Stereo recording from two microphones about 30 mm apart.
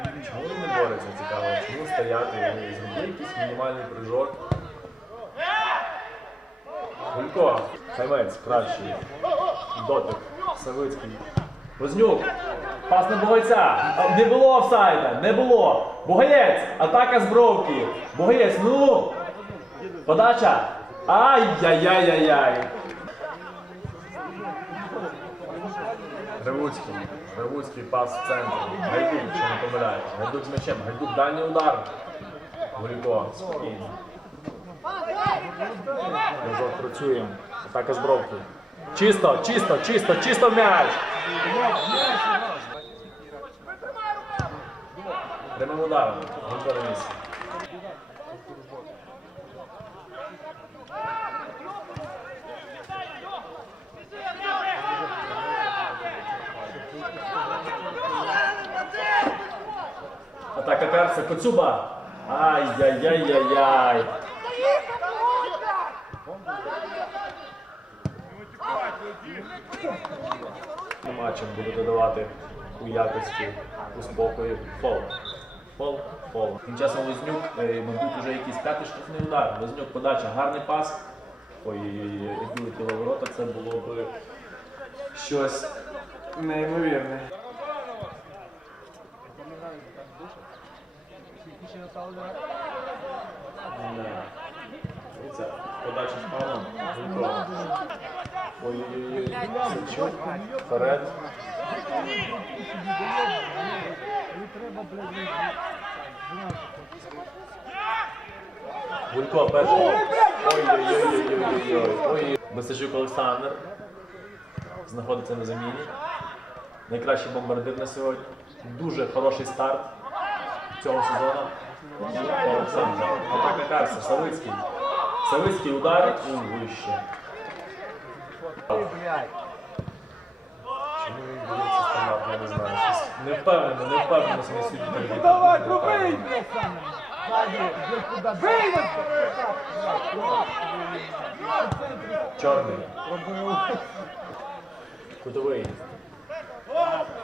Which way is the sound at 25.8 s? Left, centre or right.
Right.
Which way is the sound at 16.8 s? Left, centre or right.
Centre.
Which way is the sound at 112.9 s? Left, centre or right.
Right.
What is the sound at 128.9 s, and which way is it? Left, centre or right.
Speech, centre.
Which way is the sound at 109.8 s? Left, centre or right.
Centre.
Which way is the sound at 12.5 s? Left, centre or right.
Right.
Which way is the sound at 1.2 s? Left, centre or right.
Centre.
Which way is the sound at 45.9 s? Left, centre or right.
Right.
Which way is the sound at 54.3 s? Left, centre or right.
Right.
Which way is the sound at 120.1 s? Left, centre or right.
Centre.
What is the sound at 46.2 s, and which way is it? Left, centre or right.
Speech, centre.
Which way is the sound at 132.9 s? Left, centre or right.
Centre.